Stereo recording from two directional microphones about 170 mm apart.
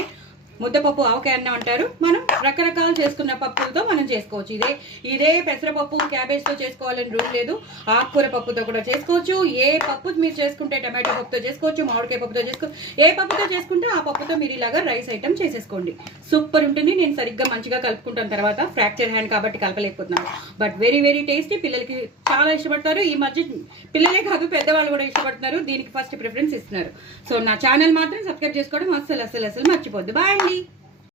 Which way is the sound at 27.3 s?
35° right (ahead or behind).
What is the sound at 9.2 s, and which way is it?
A woman's voice, 25° right (ahead or behind).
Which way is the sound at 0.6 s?
30° right (ahead or behind).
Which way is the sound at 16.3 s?
30° right (ahead or behind).